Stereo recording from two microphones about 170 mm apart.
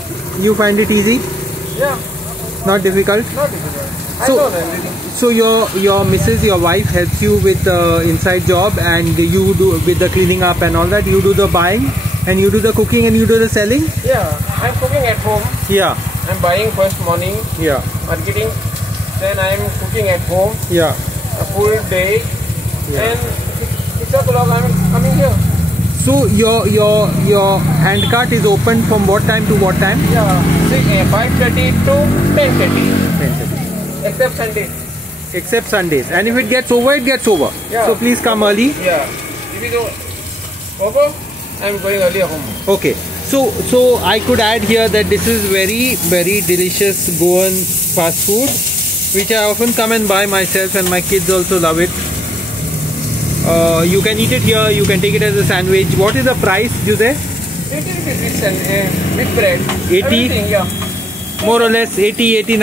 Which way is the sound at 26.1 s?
15° right (ahead or behind).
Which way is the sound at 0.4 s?
20° right (ahead or behind).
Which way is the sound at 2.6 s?
20° right (ahead or behind).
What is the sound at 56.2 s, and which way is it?
Speech, 10° right (ahead or behind).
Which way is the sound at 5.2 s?
20° right (ahead or behind).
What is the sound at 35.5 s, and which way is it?
Speech, 15° right (ahead or behind).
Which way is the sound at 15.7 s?
10° right (ahead or behind).